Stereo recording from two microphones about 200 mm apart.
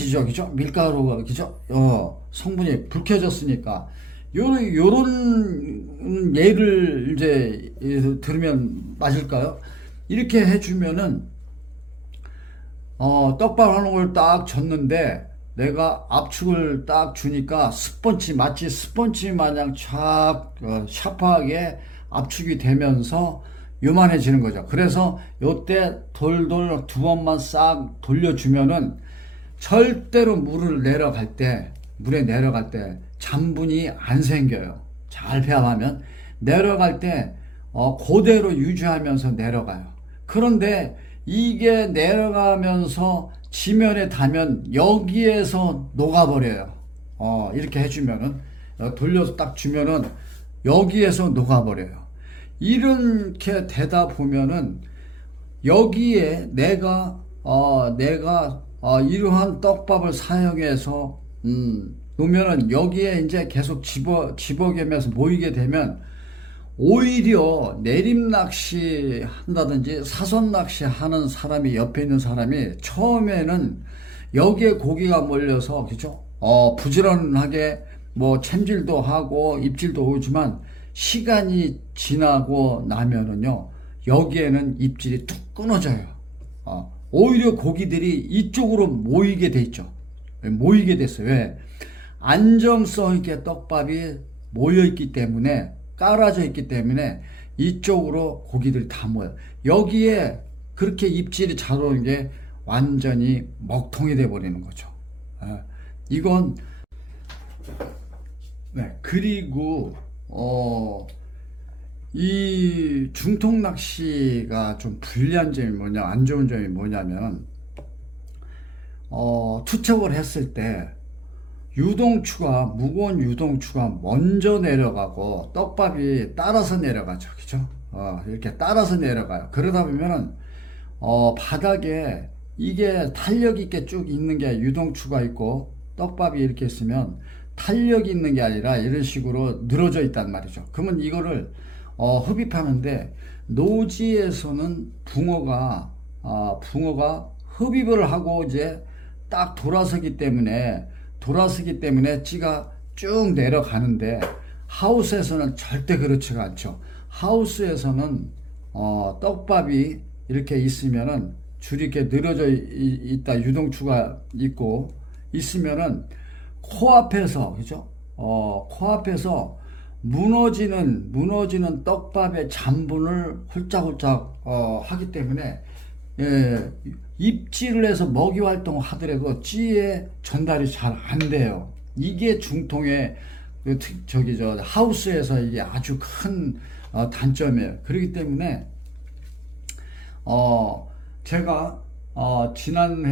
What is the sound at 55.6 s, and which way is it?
Speech, 55° right (ahead or behind).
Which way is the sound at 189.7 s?
50° right (ahead or behind).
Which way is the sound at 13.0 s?
50° right (ahead or behind).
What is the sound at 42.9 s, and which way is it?
Speech, 45° right (ahead or behind).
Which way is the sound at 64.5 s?
50° right (ahead or behind).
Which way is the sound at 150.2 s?
50° right (ahead or behind).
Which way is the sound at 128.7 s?
50° right (ahead or behind).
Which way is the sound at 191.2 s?
50° right (ahead or behind).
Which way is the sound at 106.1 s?
50° right (ahead or behind).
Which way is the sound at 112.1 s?
50° right (ahead or behind).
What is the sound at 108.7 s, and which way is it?
Speech, 50° right (ahead or behind).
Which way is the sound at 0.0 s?
45° right (ahead or behind).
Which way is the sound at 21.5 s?
40° right (ahead or behind).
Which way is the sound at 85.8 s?
50° right (ahead or behind).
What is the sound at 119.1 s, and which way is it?
Speech, 50° right (ahead or behind).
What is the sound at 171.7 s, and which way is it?
Speech, 45° right (ahead or behind).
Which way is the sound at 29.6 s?
50° right (ahead or behind).